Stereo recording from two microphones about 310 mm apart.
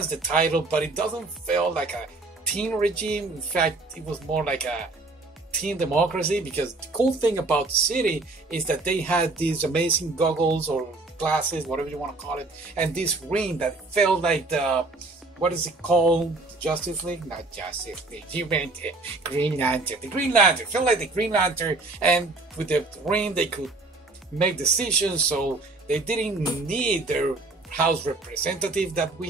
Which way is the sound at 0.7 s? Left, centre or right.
Centre.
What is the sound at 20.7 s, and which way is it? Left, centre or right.
Speech, right.